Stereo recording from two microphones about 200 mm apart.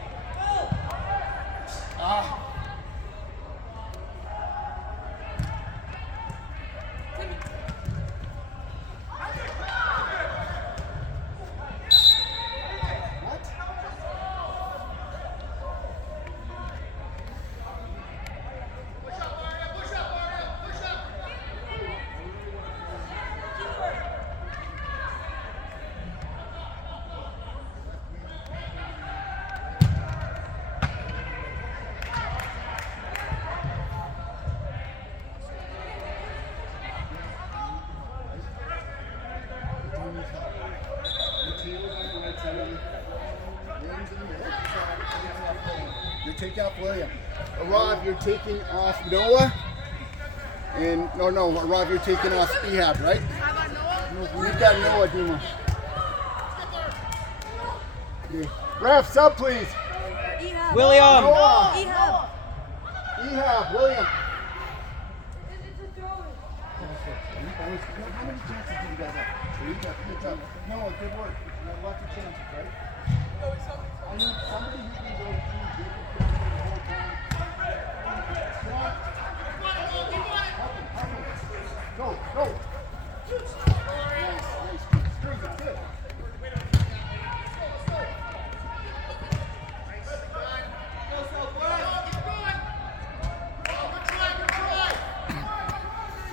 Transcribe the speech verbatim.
아. You're taking off William. Rob, you're taking off Noah. And no, no, Rob, you're taking off Ehab, right? How about Noah? You've got Noah, Dima. Okay. Ref, sub, please. Ehab. William. Noah. Ehab. Ehab, William. How many chances do you guys have? Three? Good job. Noah, good work. You have lots of chances, right? I need somebody who can go through the whole time. Go, go. Nice, nice. Good, good.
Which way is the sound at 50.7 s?
55° right (ahead or behind).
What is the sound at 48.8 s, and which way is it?
A man's voice, 55° right (ahead or behind).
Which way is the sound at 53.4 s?
55° left (ahead or behind).